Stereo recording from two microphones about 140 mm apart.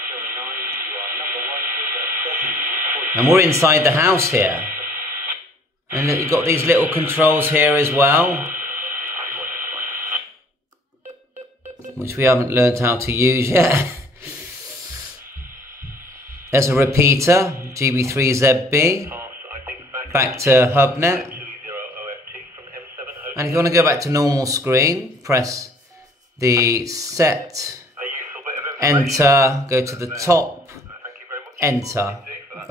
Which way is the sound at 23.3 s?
20° right (ahead or behind).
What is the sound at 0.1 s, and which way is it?
Radio, 15° right (ahead or behind).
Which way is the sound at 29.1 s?
20° right (ahead or behind).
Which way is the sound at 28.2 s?
20° right (ahead or behind).